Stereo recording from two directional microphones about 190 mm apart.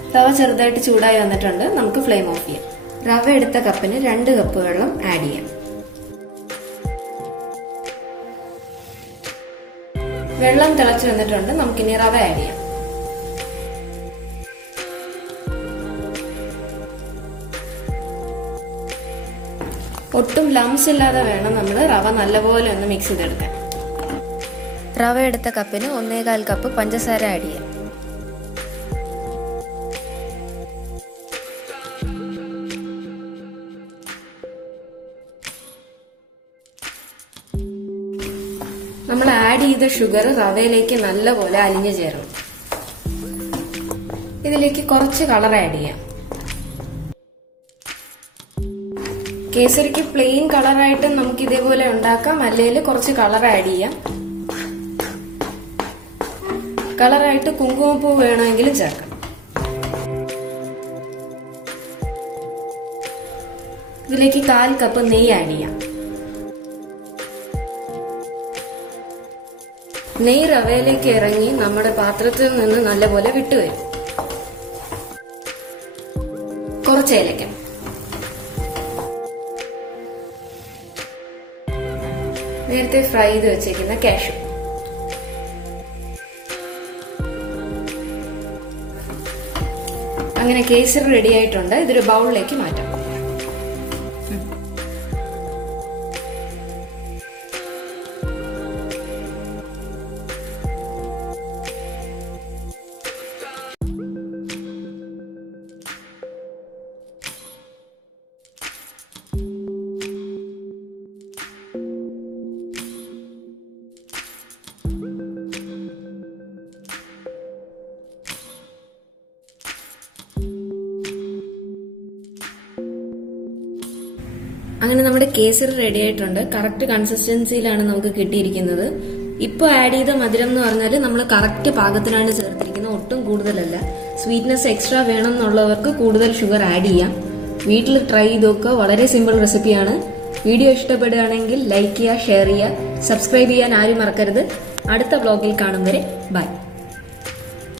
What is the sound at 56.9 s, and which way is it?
Music, 45° right (ahead or behind).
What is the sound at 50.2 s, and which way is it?
A woman's voice, 45° right (ahead or behind).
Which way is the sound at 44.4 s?
45° right (ahead or behind).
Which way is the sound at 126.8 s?
25° right (ahead or behind).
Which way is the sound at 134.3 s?
30° right (ahead or behind).